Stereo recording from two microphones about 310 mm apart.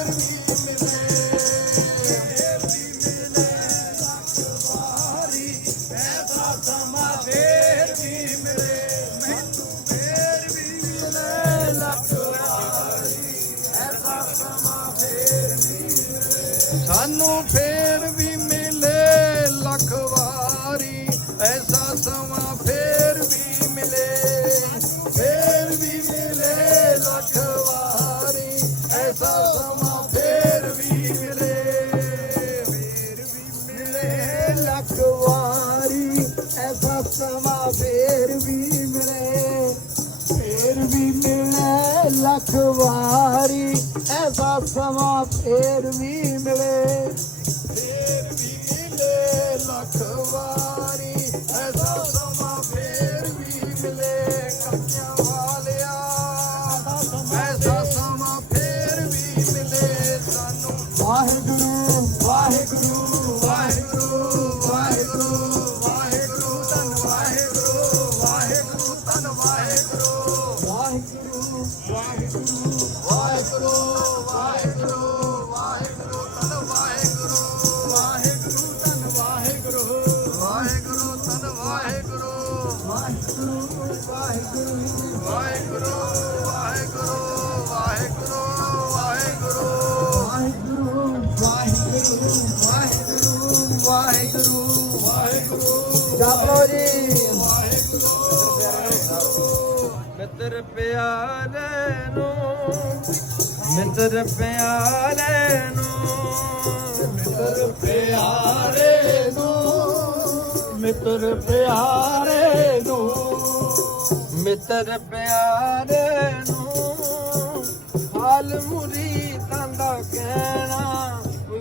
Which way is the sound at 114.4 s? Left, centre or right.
Centre.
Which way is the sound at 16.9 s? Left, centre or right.
Centre.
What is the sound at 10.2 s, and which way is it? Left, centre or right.
Music, left.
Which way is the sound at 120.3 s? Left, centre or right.
Centre.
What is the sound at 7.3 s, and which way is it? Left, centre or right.
Music, right.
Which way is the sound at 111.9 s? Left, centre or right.
Left.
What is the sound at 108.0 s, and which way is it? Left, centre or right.
Music, left.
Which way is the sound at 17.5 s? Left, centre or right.
Centre.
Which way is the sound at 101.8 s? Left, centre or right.
Centre.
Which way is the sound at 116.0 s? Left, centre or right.
Centre.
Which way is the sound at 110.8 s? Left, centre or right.
Centre.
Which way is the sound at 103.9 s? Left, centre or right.
Centre.